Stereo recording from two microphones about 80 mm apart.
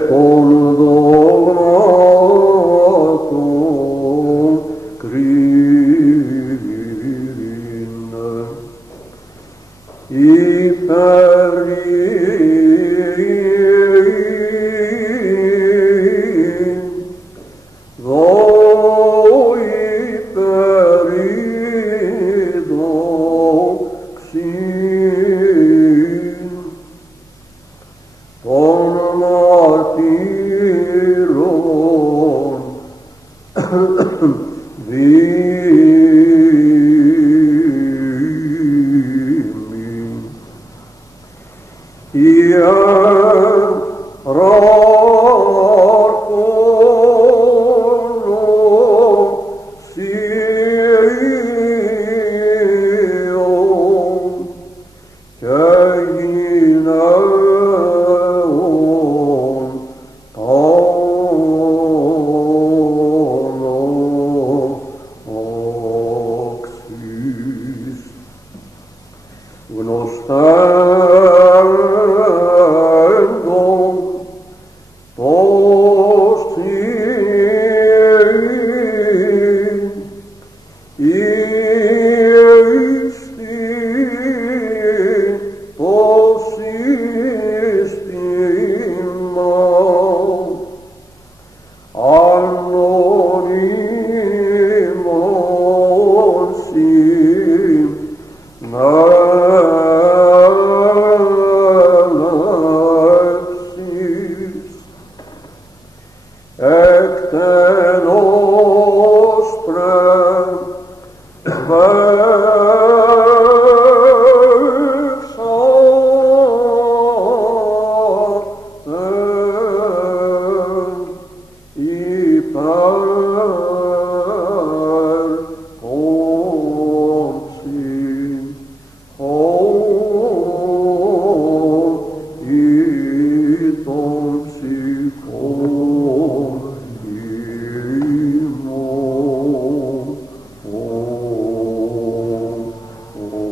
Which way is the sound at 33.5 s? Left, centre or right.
Left.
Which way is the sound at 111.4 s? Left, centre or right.
Left.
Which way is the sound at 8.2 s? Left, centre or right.
Left.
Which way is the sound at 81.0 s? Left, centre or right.
Left.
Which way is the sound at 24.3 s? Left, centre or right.
Left.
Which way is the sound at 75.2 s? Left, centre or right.
Left.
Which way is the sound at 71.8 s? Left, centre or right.
Left.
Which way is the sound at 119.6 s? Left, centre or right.
Left.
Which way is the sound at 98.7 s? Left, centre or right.
Left.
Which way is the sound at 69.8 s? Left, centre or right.
Left.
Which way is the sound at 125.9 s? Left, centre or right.
Left.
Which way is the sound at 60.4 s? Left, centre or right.
Left.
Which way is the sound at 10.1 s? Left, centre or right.
Left.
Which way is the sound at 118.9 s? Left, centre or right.
Left.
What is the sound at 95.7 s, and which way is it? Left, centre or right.
Music, left.